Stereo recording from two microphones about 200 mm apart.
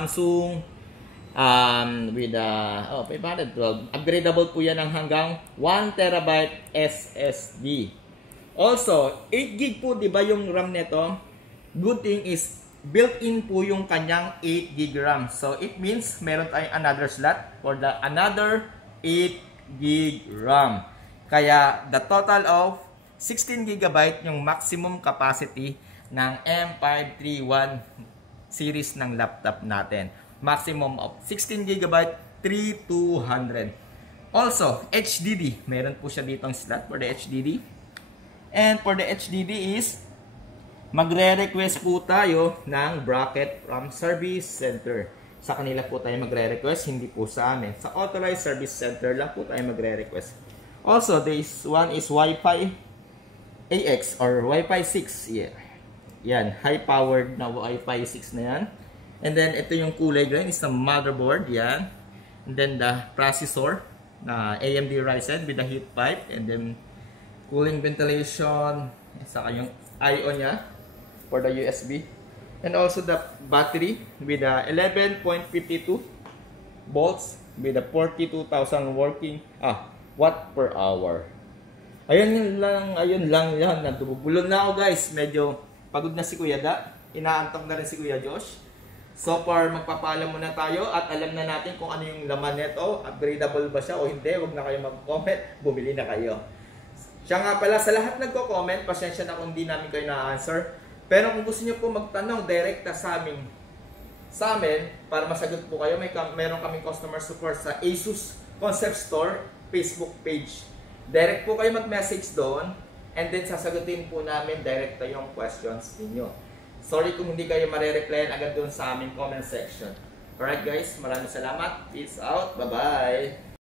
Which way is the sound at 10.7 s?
45° left (ahead or behind).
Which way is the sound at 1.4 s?
Centre (ahead or behind).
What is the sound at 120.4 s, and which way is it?
Speech, centre (ahead or behind).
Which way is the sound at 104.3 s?
Centre (ahead or behind).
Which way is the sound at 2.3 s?
45° left (ahead or behind).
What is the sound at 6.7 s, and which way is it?
Speech, 50° left (ahead or behind).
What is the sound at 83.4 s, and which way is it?
Speech, centre (ahead or behind).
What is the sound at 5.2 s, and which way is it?
Speech, centre (ahead or behind).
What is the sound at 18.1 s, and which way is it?
Speech, centre (ahead or behind).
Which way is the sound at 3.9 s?
45° left (ahead or behind).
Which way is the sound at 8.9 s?
Centre (ahead or behind).